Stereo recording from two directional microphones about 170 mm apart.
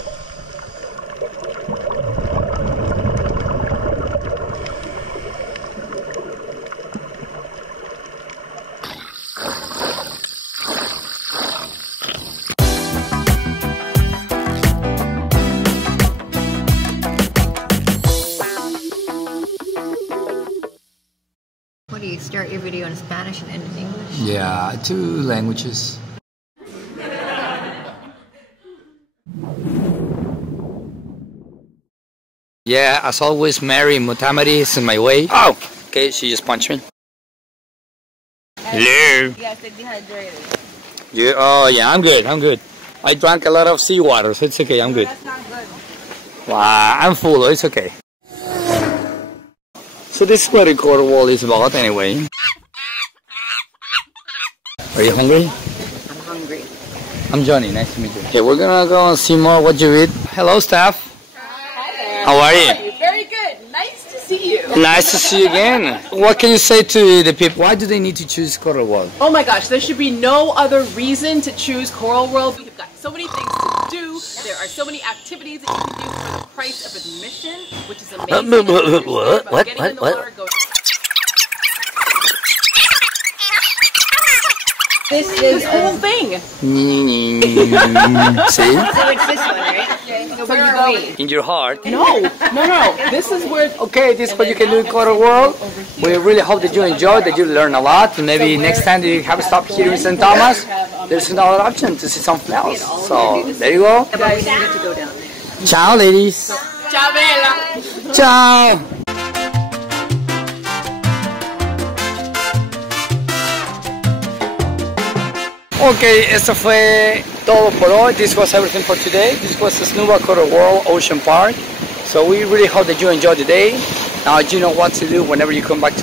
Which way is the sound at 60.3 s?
5° left (ahead or behind).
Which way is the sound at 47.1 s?
25° right (ahead or behind).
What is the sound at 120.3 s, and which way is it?
Speech, 15° right (ahead or behind).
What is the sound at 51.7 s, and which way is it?
Speech, 10° left (ahead or behind).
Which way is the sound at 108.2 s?
20° right (ahead or behind).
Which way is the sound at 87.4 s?
10° right (ahead or behind).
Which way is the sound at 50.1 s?
45° left (ahead or behind).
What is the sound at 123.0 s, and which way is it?
Speech, centre (ahead or behind).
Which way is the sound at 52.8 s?
10° left (ahead or behind).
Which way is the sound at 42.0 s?
30° right (ahead or behind).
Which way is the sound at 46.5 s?
15° right (ahead or behind).